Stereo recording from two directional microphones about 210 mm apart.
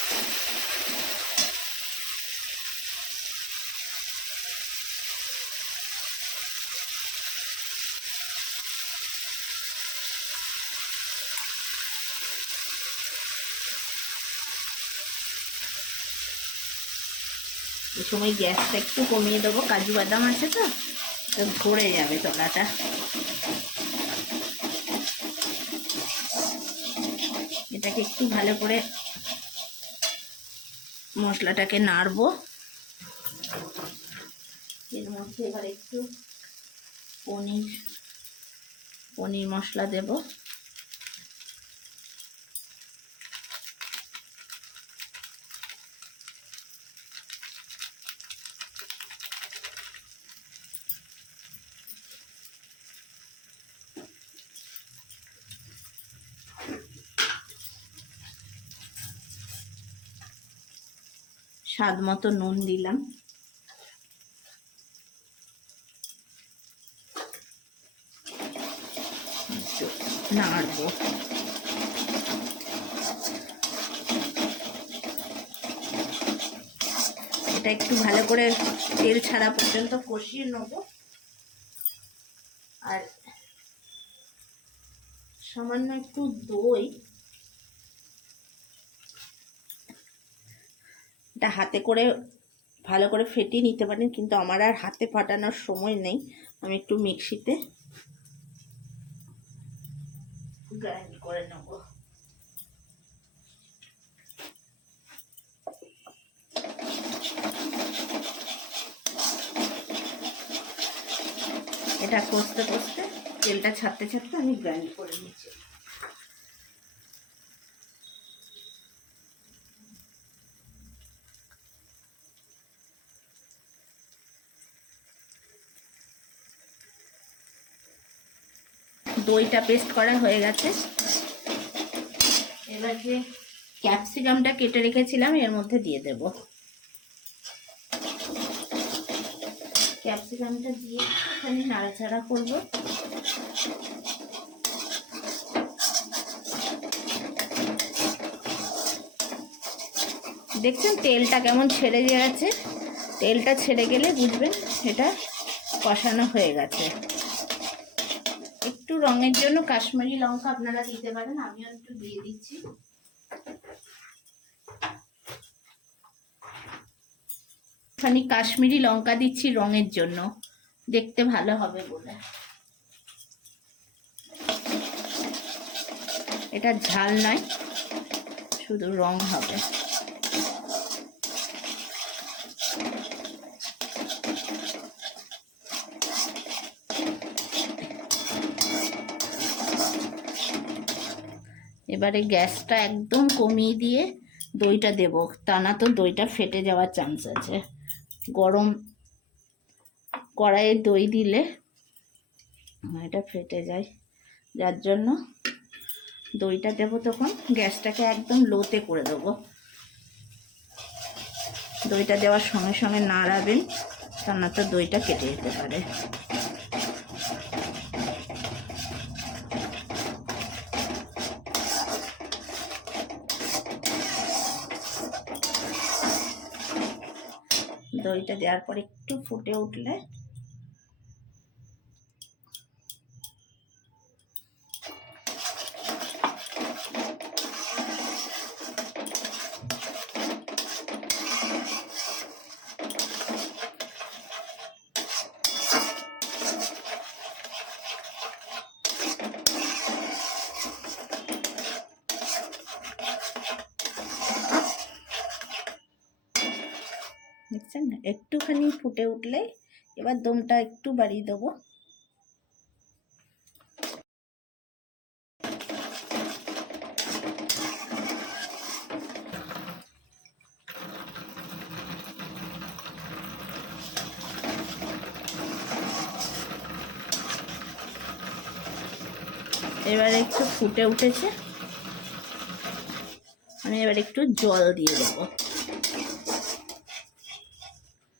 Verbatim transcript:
এই সময় গ্যাসটা একটু কমিয়ে দেবো, কাজু বাদাম আছে তো তো ধরে যাবে তলাটা। এটাকে একটু ভালো করে মশলাটাকে নাড়বো। এর মধ্যে এবার একটু পনির পনির মশলা দেব। স্বাদ মতো নুন দিলাম। নাড়বো। এটা একটু ভালো করে তেল ছাড়া পর্যন্ত কষিয়ে নেবো। আর সামান্য একটু দই এটা হাতে করে ভালো করে ফেটিয়ে নিতে পারেন, কিন্তু আমার আর হাতে ফাটানোর সময় নেই। আমি একটু মিক্সিতে গ্রাইন্ড করে নেব। এটা কষতে কষতে তেলটা ছাড়তে ছাড়তে আমি গ্রাইন্ড করে নিচ্ছি। দইটা পেস্ট করা হয়ে গেছে। এবার যে ক্যাপসিকামটা কেটে রেখেছিলাম এর মধ্যে দিয়ে দেব। ক্যাপসিকামটা দিয়ে এখানে নাড়াচাড়া করব। দেখছেন তেলটা কেমন ছেড়ে গেছে? তেলটা ছেড়ে গেলে বুঝবেন এটা কষানো হয়ে গেছে। একটু রঙের জন্য কাশ্মীরি লঙ্কা আপনারা দিতে পারেন, আমিও একটু দিয়ে দিচ্ছি। এখানে কাশ্মীরি লঙ্কা দিচ্ছি রঙের জন্য, দেখতে ভালো হবে বলে। এটা ঝাল নয়, শুধু রং হবে। এবারে গ্যাসটা একদম কমিয়ে দিয়ে দইটা দেব, তা না তো দইটা ফেটে যাওয়ার চান্স আছে। গরম কড়াইয়ে দই দিলে এটা ফেটে যায়, যার জন্য দইটা দেব। তখন গ্যাসটাকে একদম লোতে করে দেব। দইটা দেওয়ার সঙ্গে সঙ্গে নাড়াবেন, তা না তো দইটা কেটে যেতে পারে। দইটা দেওয়ার পর একটু ফুটে উঠলে দেখছেন একটুখানি ফুটে উঠলে এবার দমটা একটু বাড়িয়ে দেবো। এবার একটু ফুটে উঠেছে, আমি এবার একটু জল দিয়ে দেবো।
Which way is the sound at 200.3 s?
35° left (ahead or behind).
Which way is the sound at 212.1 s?
45° left (ahead or behind).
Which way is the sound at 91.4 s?
50° left (ahead or behind).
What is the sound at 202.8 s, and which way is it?
A woman's voice, 35° left (ahead or behind).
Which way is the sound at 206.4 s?
40° left (ahead or behind).